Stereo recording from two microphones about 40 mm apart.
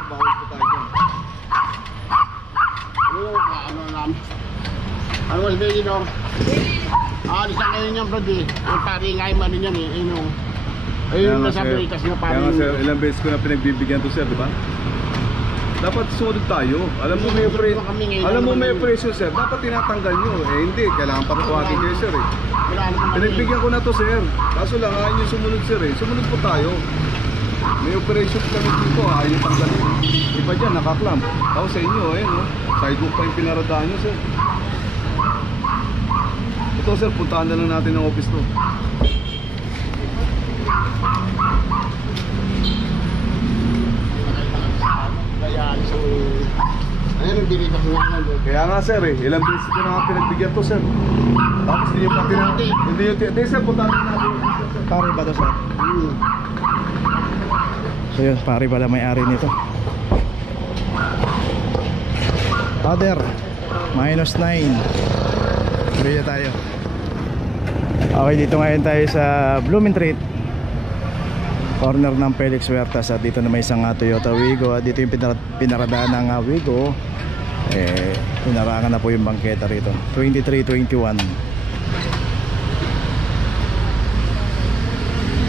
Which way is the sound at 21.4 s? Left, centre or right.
Left.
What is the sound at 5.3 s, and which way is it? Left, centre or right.
Speech, left.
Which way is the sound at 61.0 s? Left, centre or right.
Left.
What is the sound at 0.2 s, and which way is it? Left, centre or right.
Bow-wow, left.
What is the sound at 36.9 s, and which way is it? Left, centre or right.
Speech, left.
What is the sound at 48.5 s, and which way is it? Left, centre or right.
Speech, left.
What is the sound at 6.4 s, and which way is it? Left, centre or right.
Bow-wow, left.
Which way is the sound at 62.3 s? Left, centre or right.
Left.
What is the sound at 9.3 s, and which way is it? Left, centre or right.
Speech, centre.